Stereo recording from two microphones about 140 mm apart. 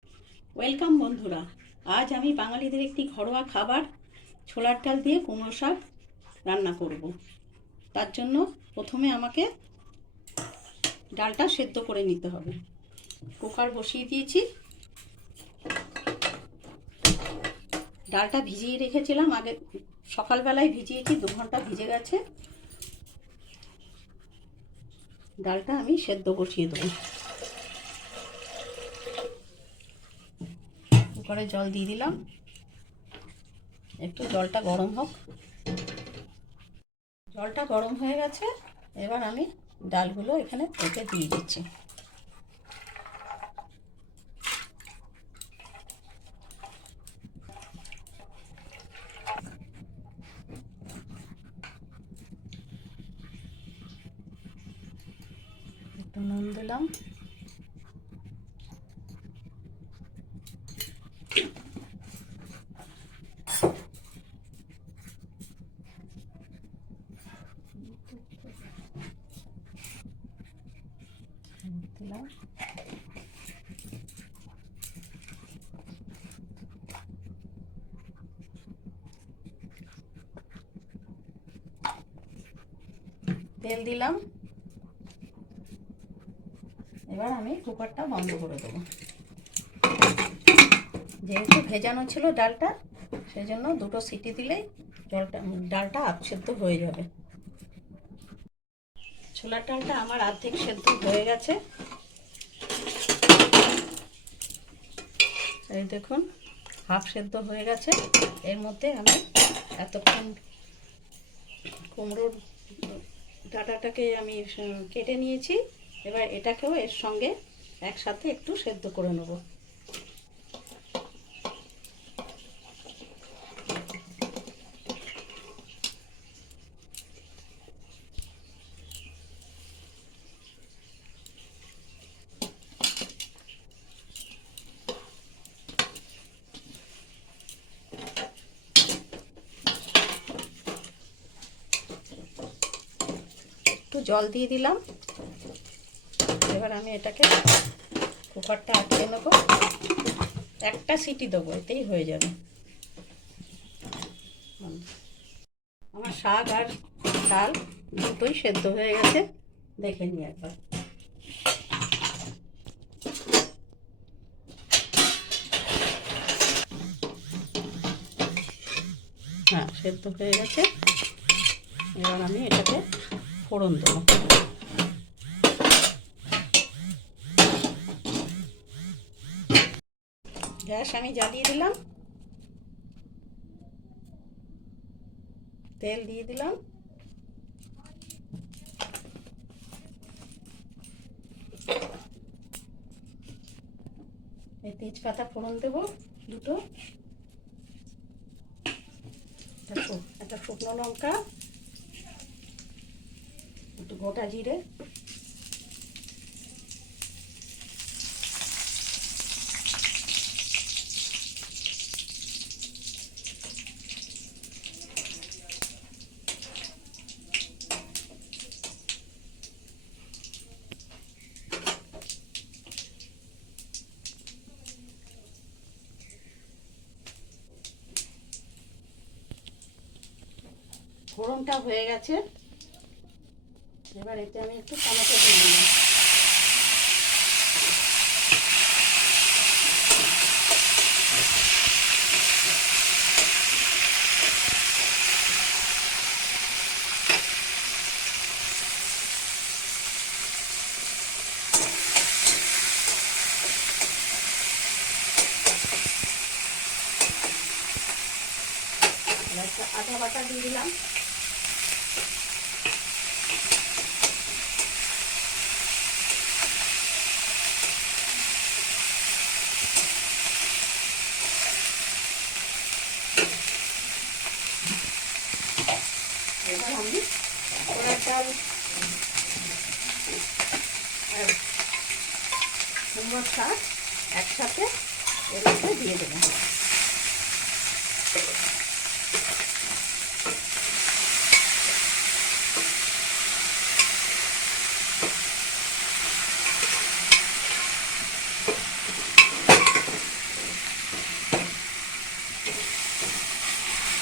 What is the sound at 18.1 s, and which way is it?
Speech, 75° left (ahead or behind).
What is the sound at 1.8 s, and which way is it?
Speech, 90° left.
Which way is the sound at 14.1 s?
90° left.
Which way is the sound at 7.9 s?
90° left.